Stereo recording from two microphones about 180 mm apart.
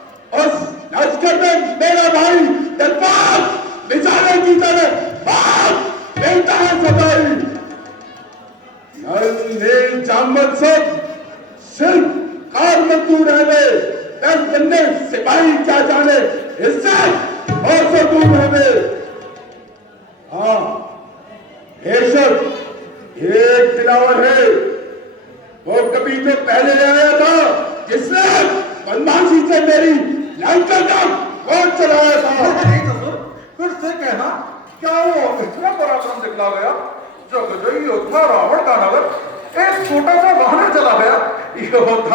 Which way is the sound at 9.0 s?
45° right (ahead or behind).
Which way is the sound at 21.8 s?
45° right (ahead or behind).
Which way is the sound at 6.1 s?
45° right (ahead or behind).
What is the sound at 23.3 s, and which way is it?
A man's voice, 50° right (ahead or behind).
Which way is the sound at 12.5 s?
45° right (ahead or behind).